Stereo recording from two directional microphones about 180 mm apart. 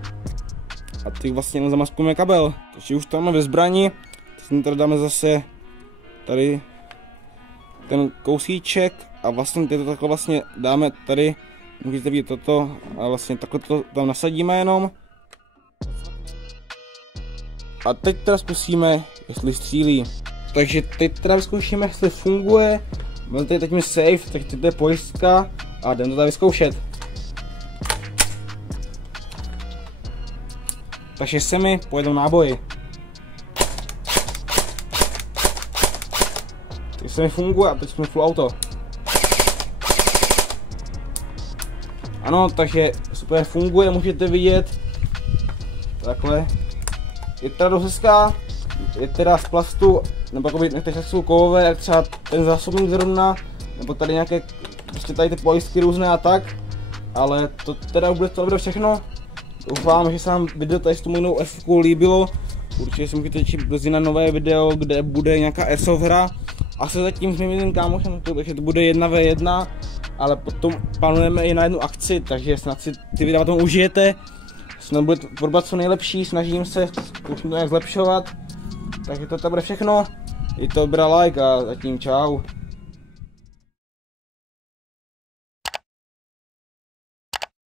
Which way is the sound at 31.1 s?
30° left (ahead or behind).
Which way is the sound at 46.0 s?
25° left (ahead or behind).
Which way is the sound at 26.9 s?
5° right (ahead or behind).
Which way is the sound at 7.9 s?
40° right (ahead or behind).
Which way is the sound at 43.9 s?
25° left (ahead or behind).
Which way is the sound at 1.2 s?
45° right (ahead or behind).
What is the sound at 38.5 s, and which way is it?
Music, 10° left (ahead or behind).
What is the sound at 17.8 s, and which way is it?
Speech, 30° right (ahead or behind).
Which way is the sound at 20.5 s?
35° left (ahead or behind).